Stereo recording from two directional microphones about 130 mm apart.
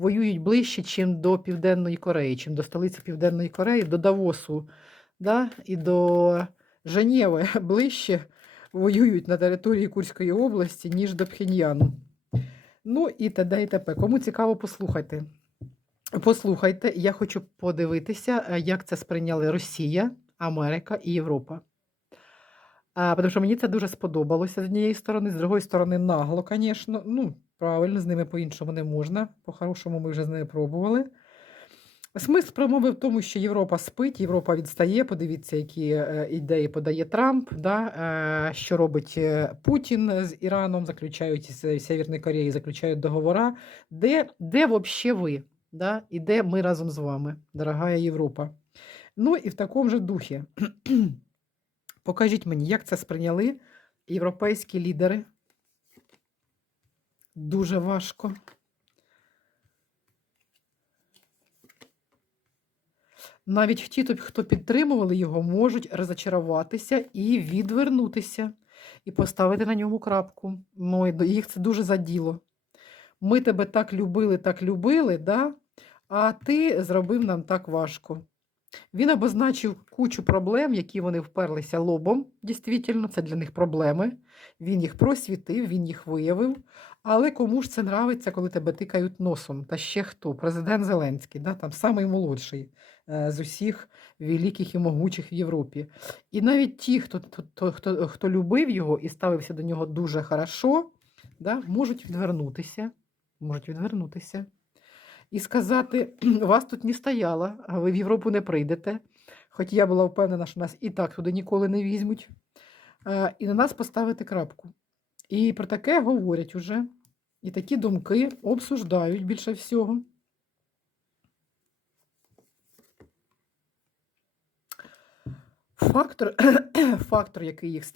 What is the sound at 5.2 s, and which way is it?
Speech, centre (ahead or behind).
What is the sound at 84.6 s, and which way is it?
Speech, 25° left (ahead or behind).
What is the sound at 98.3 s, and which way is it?
Speech, 20° left (ahead or behind).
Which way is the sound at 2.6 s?
15° left (ahead or behind).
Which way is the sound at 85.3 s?
35° left (ahead or behind).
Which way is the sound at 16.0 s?
40° left (ahead or behind).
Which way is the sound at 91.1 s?
40° left (ahead or behind).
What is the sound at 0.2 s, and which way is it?
Speech, centre (ahead or behind).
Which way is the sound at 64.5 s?
35° left (ahead or behind).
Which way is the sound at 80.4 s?
10° left (ahead or behind).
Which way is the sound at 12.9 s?
50° left (ahead or behind).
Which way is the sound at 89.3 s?
Centre (ahead or behind).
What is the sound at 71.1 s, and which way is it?
Speech, 35° left (ahead or behind).